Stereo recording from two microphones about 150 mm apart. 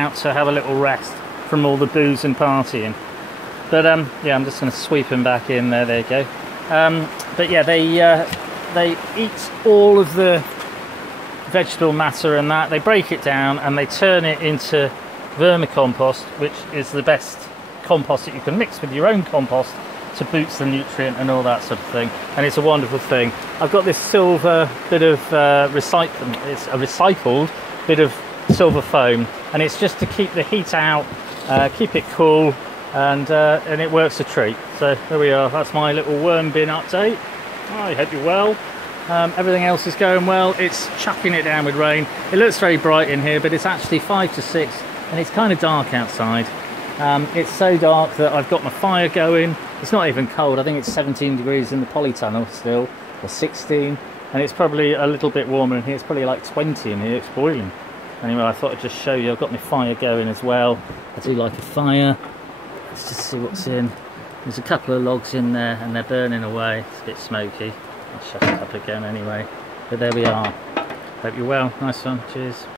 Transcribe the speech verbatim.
out to have a little rest from all the booze and partying. But um, yeah, I'm just going to sweep them back in there. There you go. Um, but yeah, they uh, they eat all of the vegetable matter and that. They break it down and they turn it into vermicompost, which is the best compost that you can mix with your own compost to boost the nutrient and all that sort of thing. And it's a wonderful thing. I've got this silver bit of uh, recycled. It's a recycled bit of silver foam, and it's just to keep the heat out, uh, keep it cool. And, uh, and it works a treat. So there we are, that's my little worm bin update. I hope you're well. Um, everything else is going well. It's chucking it down with rain. It looks very bright in here, but it's actually five to six and it's kind of dark outside. Um, it's so dark that I've got my fire going. It's not even cold. I think it's seventeen degrees in the polytunnel still, or sixteen, and it's probably a little bit warmer in here. It's probably like twenty in here. It's boiling. Anyway, I thought I'd just show you. I've got my fire going as well. I do like a fire. Let's just see what's in. There's a couple of logs in there and they're burning away. It's a bit smoky. I'll shut it up again anyway. But there we are. Hope you're well. Nice one. Cheers.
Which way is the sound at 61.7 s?
45° left (ahead or behind).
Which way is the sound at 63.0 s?
20° left (ahead or behind).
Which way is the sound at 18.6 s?
Centre (ahead or behind).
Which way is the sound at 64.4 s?
5° left (ahead or behind).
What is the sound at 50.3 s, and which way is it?
Speech, 25° left (ahead or behind).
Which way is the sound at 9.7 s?
20° left (ahead or behind).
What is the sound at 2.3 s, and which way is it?
Speech, centre (ahead or behind).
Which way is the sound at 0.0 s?
Centre (ahead or behind).